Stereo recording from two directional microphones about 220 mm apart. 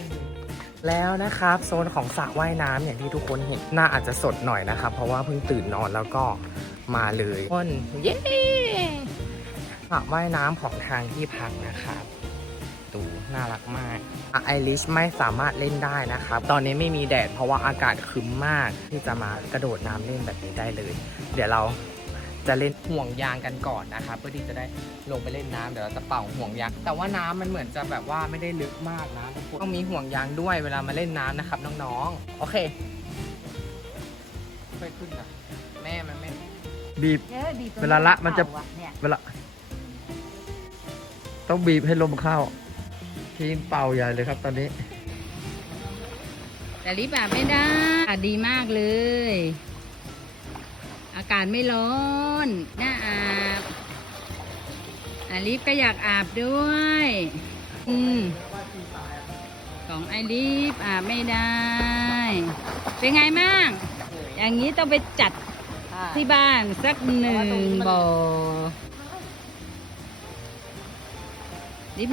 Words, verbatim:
แล้วนะครับโซนของสระว่ายน้ำอย่างที่ทุกคนเห็นน่าอาจจะสดหน่อยนะครับเพราะว่าเพิ่งตื่นนอนแล้วก็มาเลยคนเย้สระว่ายน้ำของทางที่พักนะครับดูน่ารักมากไอริชไม่สามารถเล่นได้นะครับตอนนี้ไม่มีแดดเพราะว่าอากาศครึ้มมากที่จะมากระโดดน้ำเล่นแบบนี้ได้เลยเดี๋ยวเราจะเล่นห่วงยางกันก่อนนะครับเพื่อที่จะได้ลงไปเล่นน้ำเดี๋ยวเราจะเป่าห่วงยางแต่ว่าน้ำมันเหมือนจะแบบว่าไม่ได้ลึกมากนะต้องมีห่วงยางด้วยเวลามาเล่นน้ำนะครับน้องๆโอเคค่อยขึ้นนะแม่มันไม่บีบเวลาละมันจะเวลาต้องบีบให้ลมเข้าทีมเป่าใหญ่เลยครับตอนนี้แต่รีบแบบไม่ได้ดีมากเลยอากาศไม่ร้อนน่าอาบไอริฟก็อยากอาบด้วยอืมของไอริฟอาบไม่ได้เป็นไงมั่งอย่างนี้ต้องไปจัดที่บ้านสักหนึ่งบ่อ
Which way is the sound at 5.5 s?
15° left (ahead or behind).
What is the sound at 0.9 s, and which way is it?
Speech, 15° left (ahead or behind).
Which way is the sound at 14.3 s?
15° left (ahead or behind).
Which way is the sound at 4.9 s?
Centre (ahead or behind).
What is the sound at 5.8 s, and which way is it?
Speech, 5° left (ahead or behind).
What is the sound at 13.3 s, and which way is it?
Speech, 5° right (ahead or behind).